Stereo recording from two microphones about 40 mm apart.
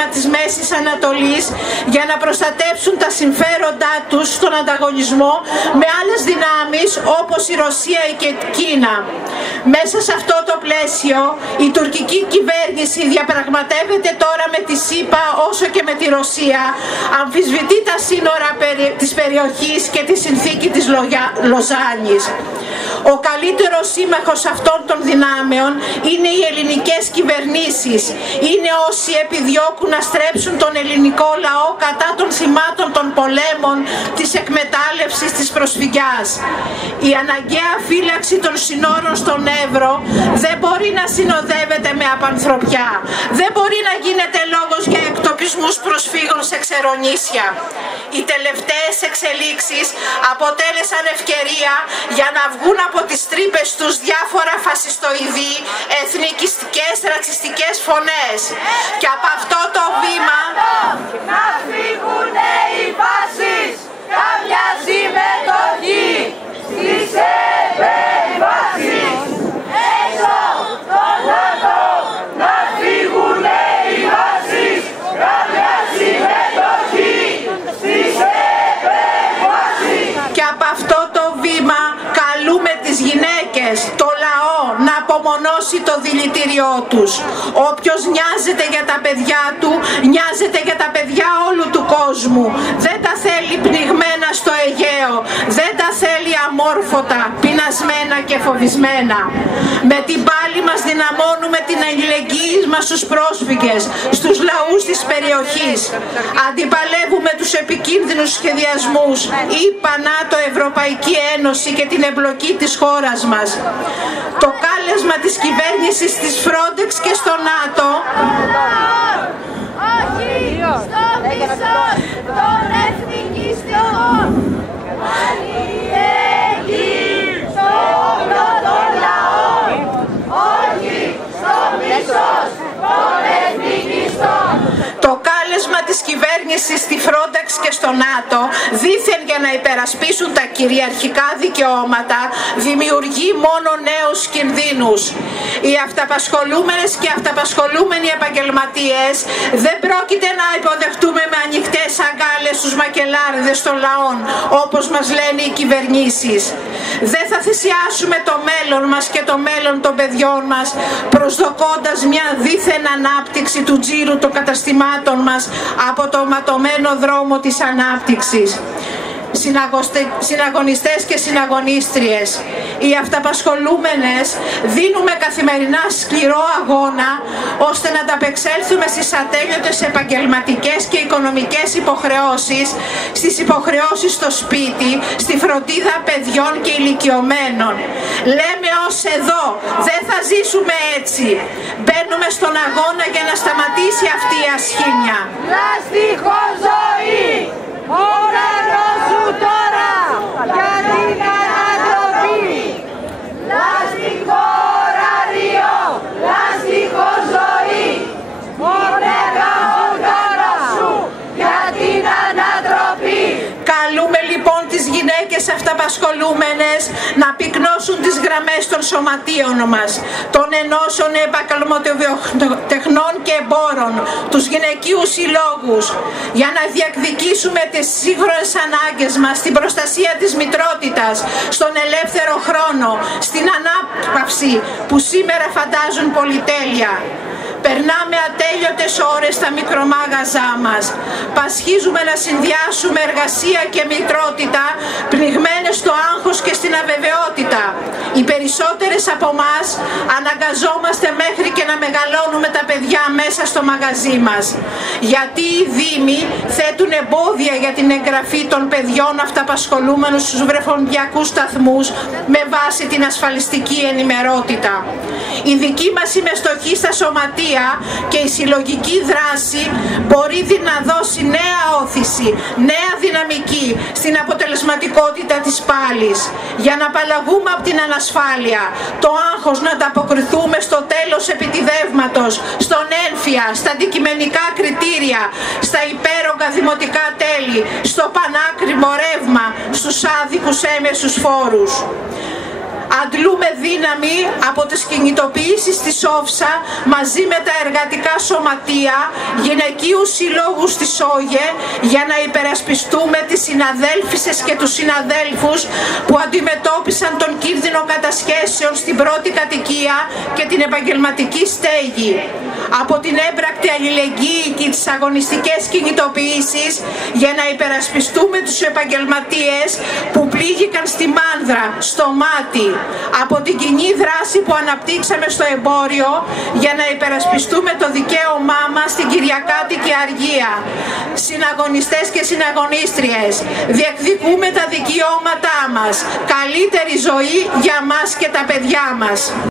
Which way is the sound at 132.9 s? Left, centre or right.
Centre.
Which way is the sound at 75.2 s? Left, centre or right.
Centre.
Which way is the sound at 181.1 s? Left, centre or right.
Centre.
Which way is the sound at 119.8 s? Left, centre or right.
Left.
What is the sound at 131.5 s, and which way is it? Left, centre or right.
Battle cry, left.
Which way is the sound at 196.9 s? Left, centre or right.
Centre.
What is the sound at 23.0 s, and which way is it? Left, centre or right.
A woman's voice, centre.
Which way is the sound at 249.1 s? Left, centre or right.
Centre.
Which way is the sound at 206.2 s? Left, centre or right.
Centre.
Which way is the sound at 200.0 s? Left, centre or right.
Centre.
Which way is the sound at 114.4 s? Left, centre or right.
Centre.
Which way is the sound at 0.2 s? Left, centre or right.
Centre.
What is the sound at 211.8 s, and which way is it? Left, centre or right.
Choir, centre.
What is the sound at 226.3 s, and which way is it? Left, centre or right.
A woman's voice, centre.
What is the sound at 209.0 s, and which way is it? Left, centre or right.
Battle cry, centre.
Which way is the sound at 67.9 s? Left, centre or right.
Centre.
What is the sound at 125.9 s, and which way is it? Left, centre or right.
Crowd, left.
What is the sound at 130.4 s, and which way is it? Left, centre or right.
Crowd, left.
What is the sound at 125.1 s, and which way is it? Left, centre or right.
A woman's voice, centre.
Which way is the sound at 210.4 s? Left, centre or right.
Centre.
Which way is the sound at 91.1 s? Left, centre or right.
Centre.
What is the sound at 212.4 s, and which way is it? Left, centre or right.
Battle cry, centre.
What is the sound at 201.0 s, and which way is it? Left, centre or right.
Music, centre.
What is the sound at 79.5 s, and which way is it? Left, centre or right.
Battle cry, centre.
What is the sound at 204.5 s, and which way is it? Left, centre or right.
Crowd, centre.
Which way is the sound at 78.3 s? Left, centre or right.
Centre.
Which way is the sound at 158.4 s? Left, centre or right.
Centre.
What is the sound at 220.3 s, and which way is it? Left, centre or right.
Speech, centre.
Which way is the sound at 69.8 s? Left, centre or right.
Centre.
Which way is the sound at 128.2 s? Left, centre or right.
Centre.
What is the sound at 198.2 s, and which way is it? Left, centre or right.
Speech, centre.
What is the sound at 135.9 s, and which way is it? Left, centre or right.
A woman's voice, centre.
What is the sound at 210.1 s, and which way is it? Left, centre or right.
Battle cry, centre.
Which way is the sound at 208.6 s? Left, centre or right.
Centre.